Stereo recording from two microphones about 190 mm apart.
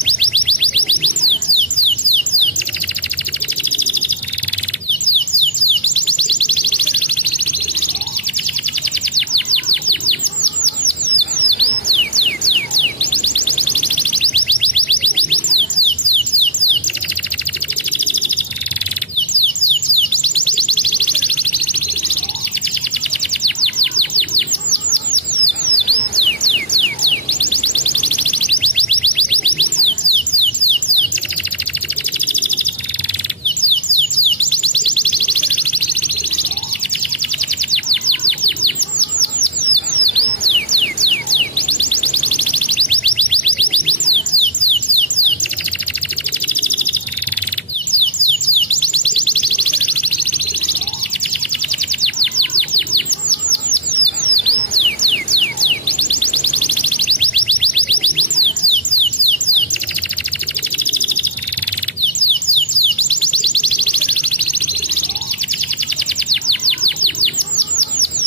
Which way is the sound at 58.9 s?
5° left (ahead or behind).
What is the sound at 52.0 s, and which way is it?
Bird, 5° left (ahead or behind).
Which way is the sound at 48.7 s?
5° left (ahead or behind).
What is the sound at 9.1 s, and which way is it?
Chirp, 5° left (ahead or behind).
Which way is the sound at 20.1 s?
5° left (ahead or behind).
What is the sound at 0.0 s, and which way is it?
Music, 5° left (ahead or behind).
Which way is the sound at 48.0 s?
5° left (ahead or behind).